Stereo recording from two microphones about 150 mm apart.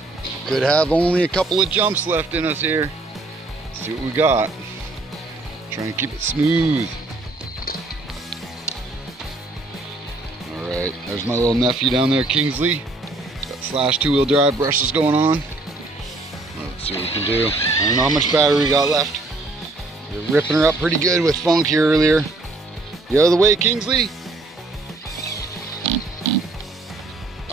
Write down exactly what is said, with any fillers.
Could have only a couple of jumps left in us here. Let's see what we got. Try and keep it smooth. All right, there's my little nephew down there, Kingsley. Got slash two-wheel drive brushes going on. Let's see what we can do. I don't know how much battery we got left. We're ripping her up pretty good with funk here earlier. You out of the way, Kingsley?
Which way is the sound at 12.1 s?
5° right (ahead or behind).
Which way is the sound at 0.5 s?
5° left (ahead or behind).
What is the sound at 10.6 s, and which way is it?
Speech, 15° right (ahead or behind).